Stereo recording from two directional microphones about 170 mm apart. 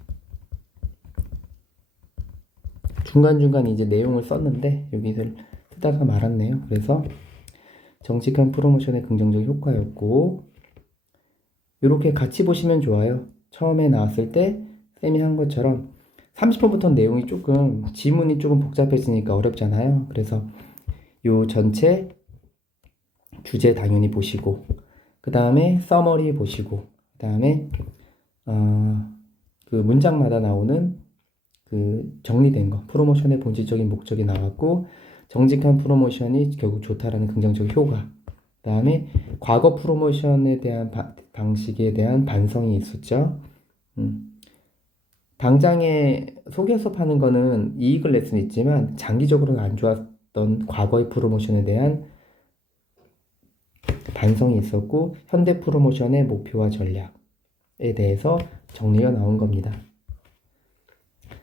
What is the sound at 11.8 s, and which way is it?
Speech, 35° left (ahead or behind).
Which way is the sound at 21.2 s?
45° left (ahead or behind).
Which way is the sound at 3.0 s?
25° left (ahead or behind).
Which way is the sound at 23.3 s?
35° left (ahead or behind).